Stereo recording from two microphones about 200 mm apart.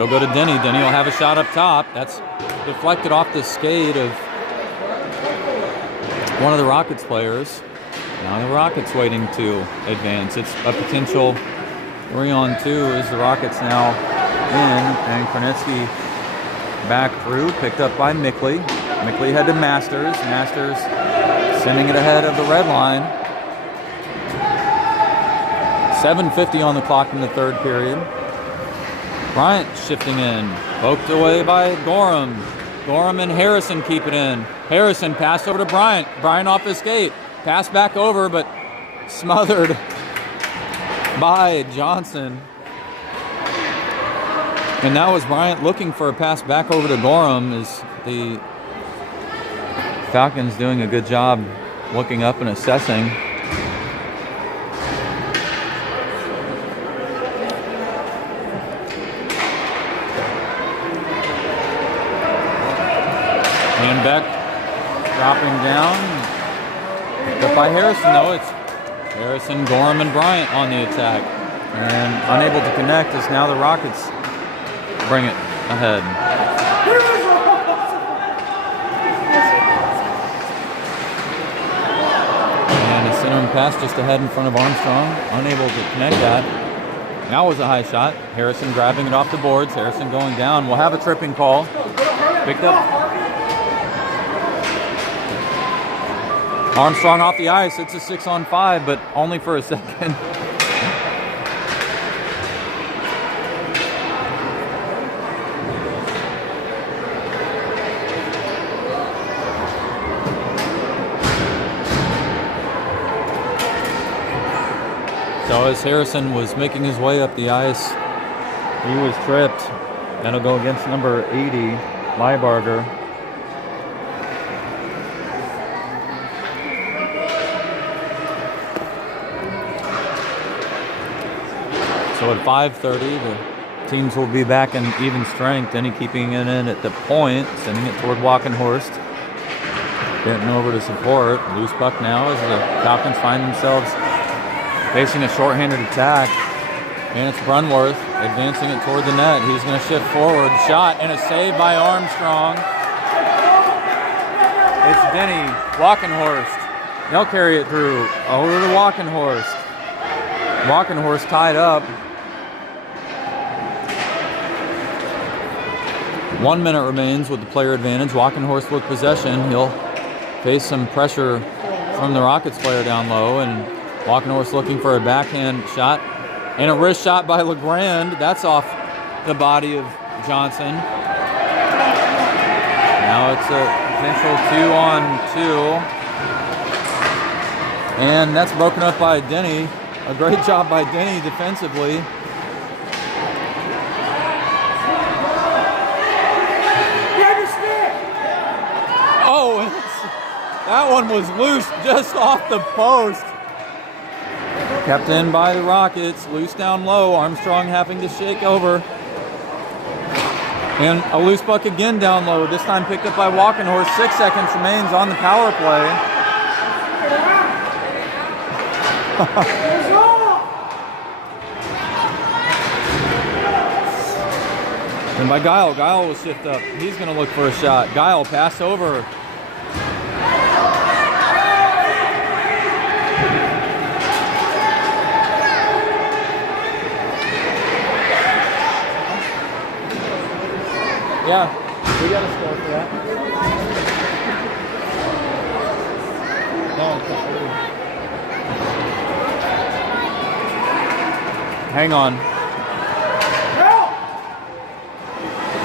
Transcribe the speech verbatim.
He'll go to Denny. Denny will have a shot up top. That's deflected off the skate of one of the Rockets players. Now the Rockets waiting to advance. It's a potential three on two as the Rockets now in, and Kornetsky back through, picked up by Mickley. Mickley head to Masters. Masters sending it ahead of the red line. seven fifty on the clock in the third period. Bryant shifting in, poked away by Gorham. Gorham and Harrison keep it in. Harrison passed over to Bryant. Bryant off the skate. Pass back over, but smothered by Johnson. And now was Bryant looking for a pass back over to Gorham, as the Falcons doing a good job looking up and assessing. Beck dropping down. Picked up by Harrison, though. It's Harrison, Gorham, and Bryant on the attack. And unable to connect as now the Rockets bring it ahead. And a center pass just ahead in front of Armstrong. Unable to connect that. Now was a high shot. Harrison grabbing it off the boards. Harrison going down. We'll have a tripping call. Picked up. Armstrong off the ice. It's a six on five, but only for a second. So as Harrison was making his way up the ice, he was tripped. That'll go against number eighty, Liebarger. So at five thirty, the teams will be back in even strength. Denny keeping it in at the point, sending it toward Walkenhorst. Getting over to support. Loose puck now as the Falcons find themselves facing a shorthanded attack. And it's Brunworth advancing it toward the net. He's going to shift forward. Shot and a save by Armstrong. It's Denny, Walkenhorst. They'll carry it through over to Walkenhorst. Walkenhorst tied up. One minute remains with the player advantage. Walkenhorst with possession. He'll face some pressure from the Rockets player down low, and Walkenhorst looking for a backhand shot. And a wrist shot by LeGrand. That's off the body of Johnson. Now it's a potential two on two. And that's broken up by Denny. A great job by Denny defensively. Oh, that one was loose just off the post. Kept in by the Rockets. Loose down low. Armstrong having to shake over. And a loose puck again down low. This time picked up by Walkenhorst. Six seconds remains on the power play. And by Guile. Guile will shift up. He's going to look for a shot. Guile pass over. Yeah, we got to start for that. No, hang on.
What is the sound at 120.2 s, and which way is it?
Speech, 25° left (ahead or behind).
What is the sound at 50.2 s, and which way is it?
Speech, 5° left (ahead or behind).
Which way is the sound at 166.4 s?
30° left (ahead or behind).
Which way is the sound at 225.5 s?
35° right (ahead or behind).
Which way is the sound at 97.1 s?
20° left (ahead or behind).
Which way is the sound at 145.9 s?
15° right (ahead or behind).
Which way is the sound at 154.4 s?
65° left (ahead or behind).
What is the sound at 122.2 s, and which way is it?
Speech, 15° left (ahead or behind).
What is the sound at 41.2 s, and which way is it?
A man's voice, 25° left (ahead or behind).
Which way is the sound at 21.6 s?
15° left (ahead or behind).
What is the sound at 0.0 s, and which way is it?
Speech, 30° left (ahead or behind).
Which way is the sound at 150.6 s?
25° right (ahead or behind).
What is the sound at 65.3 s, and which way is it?
Speech, 20° left (ahead or behind).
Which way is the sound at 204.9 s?
20° right (ahead or behind).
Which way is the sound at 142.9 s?
20° left (ahead or behind).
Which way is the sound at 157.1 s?
15° left (ahead or behind).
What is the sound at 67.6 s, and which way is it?
Speech, 20° left (ahead or behind).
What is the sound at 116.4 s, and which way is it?
Speech, 30° left (ahead or behind).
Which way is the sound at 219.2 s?
20° right (ahead or behind).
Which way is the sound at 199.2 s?
35° right (ahead or behind).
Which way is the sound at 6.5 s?
35° left (ahead or behind).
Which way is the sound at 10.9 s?
40° left (ahead or behind).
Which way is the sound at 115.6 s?
30° left (ahead or behind).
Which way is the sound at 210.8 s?
30° right (ahead or behind).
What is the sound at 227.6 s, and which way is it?
Speech, 35° right (ahead or behind).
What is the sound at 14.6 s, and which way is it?
Speech, 15° left (ahead or behind).